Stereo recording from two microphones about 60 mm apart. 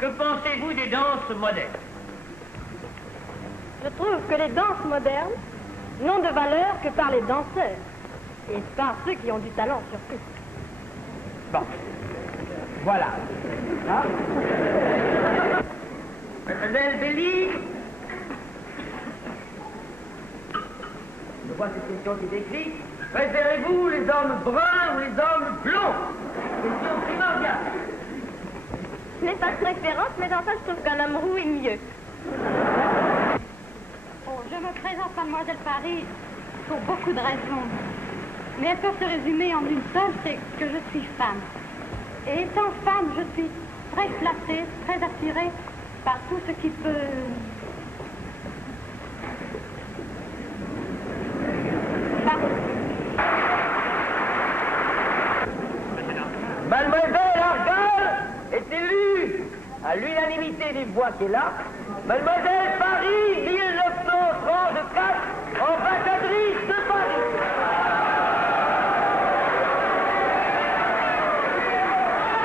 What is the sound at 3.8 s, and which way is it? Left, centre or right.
A man's voice, left.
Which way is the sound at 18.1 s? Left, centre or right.
Left.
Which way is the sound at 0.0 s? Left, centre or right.
Left.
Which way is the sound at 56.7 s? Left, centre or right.
Left.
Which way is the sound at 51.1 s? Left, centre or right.
Left.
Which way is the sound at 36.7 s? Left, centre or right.
Left.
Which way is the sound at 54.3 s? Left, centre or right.
Left.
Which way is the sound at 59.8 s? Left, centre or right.
Left.